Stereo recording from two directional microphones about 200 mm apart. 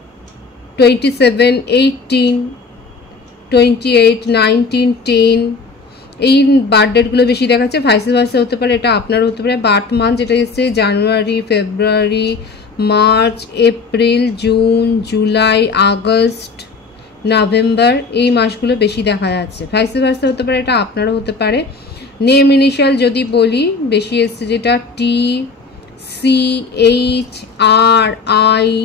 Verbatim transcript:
twenty-seven, eighteen, twenty-eight, nineteen, ten এই birth ডেটগুলো বেশি দেখাচ্ছে, ভাইস ভার্সা হতে পারে, এটা আপনার হতে পারে। বার্থ মান্থ যেটা এসছে জানুয়ারি, ফেব্রুয়ারি, March, April, June, July, August, November এই মাসগুলো বেশি দেখা যাচ্ছে, ভাইস ভার্সা হতে পারে, এটা আপনারও হতে পারে। নেম ইনিশিয়াল যদি বলি বেশি এসছে যেটা টি, সি, এইচ, আর, আই,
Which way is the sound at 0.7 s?
55° left (ahead or behind).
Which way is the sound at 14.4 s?
55° left (ahead or behind).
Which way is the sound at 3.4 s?
55° left (ahead or behind).